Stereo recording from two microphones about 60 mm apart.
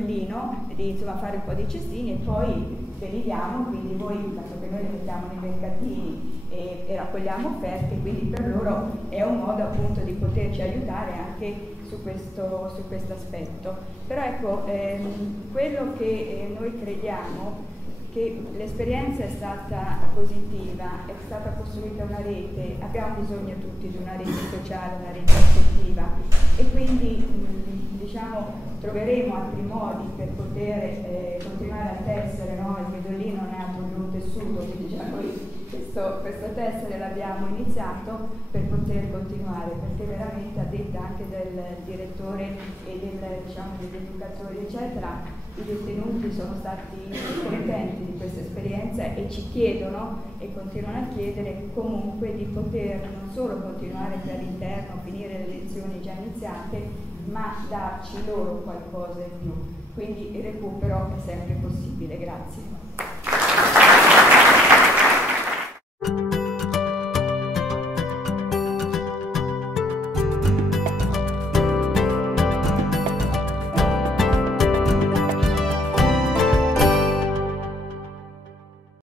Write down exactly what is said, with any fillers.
e di insomma, fare un po' di cestini e poi ve li diamo, quindi voi, dato che noi li mettiamo nei mercatini e, e raccogliamo offerte, quindi per loro è un modo appunto di poterci aiutare anche su questo su questo aspetto. Però ecco, ehm, quello che eh, noi crediamo che l'esperienza è stata positiva, è stata costruita una rete, abbiamo bisogno tutti di una rete sociale, una rete affettiva e quindi mh, diciamo troveremo altri modi per poter eh, continuare a tessere, no? Il Guidolino non è altro che un tessuto, quindi già noi questo, questo tessere l'abbiamo iniziato per poter continuare, perché veramente a detta anche del direttore e del, diciamo, degli educatori eccetera, i detenuti sono stati contenti di questa esperienza e ci chiedono e continuano a chiedere comunque di poter non solo continuare per l'interno, finire le lezioni già iniziate, ma darci loro qualcosa in più. Quindi il recupero è sempre possibile. Grazie.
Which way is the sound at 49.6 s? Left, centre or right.
Centre.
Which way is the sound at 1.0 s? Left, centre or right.
Centre.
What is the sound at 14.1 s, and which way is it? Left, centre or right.
A man's voice, centre.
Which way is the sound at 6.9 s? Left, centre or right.
Centre.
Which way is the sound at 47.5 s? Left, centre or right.
Centre.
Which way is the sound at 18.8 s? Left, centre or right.
Centre.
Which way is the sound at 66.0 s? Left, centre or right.
Centre.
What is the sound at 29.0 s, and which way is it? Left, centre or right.
A man's voice, centre.